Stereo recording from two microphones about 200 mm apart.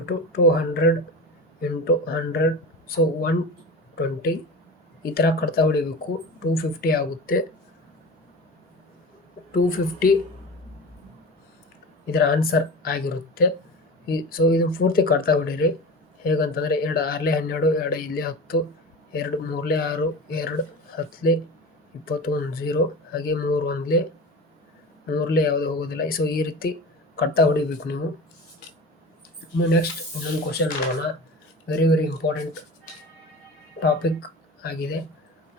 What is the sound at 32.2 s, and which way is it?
Speech, 50° left (ahead or behind).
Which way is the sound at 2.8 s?
50° left (ahead or behind).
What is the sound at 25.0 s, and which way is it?
Speech, 50° left (ahead or behind).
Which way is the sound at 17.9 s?
45° left (ahead or behind).